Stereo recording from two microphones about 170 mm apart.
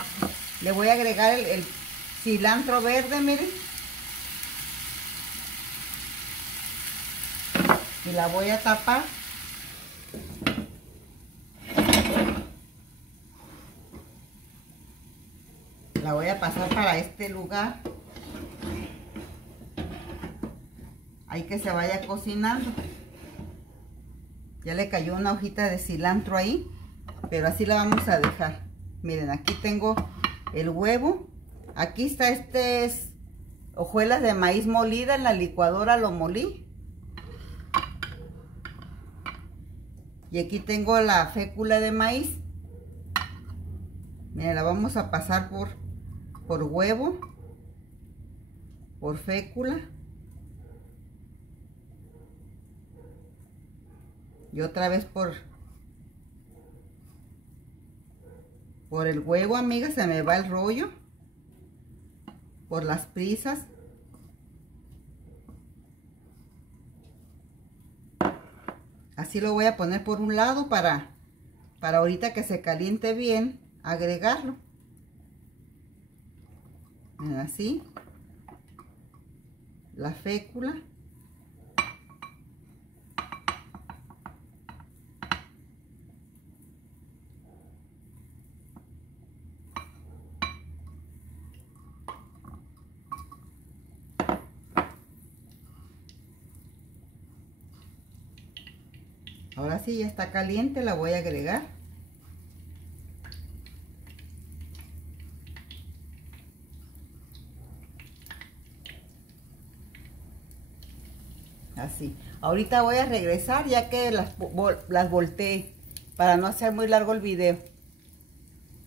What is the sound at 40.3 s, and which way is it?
Speech, 30° right (ahead or behind).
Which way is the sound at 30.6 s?
30° right (ahead or behind).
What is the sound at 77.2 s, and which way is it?
Speech, 30° right (ahead or behind).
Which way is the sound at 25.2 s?
10° right (ahead or behind).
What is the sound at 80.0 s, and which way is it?
Speech, 25° right (ahead or behind).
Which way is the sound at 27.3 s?
35° right (ahead or behind).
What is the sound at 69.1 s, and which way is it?
Speech, 30° right (ahead or behind).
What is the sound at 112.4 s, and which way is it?
Speech, 20° right (ahead or behind).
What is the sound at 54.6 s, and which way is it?
Speech, 30° right (ahead or behind).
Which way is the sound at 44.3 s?
25° right (ahead or behind).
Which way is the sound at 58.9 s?
30° right (ahead or behind).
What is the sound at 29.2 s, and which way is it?
Speech, 20° right (ahead or behind).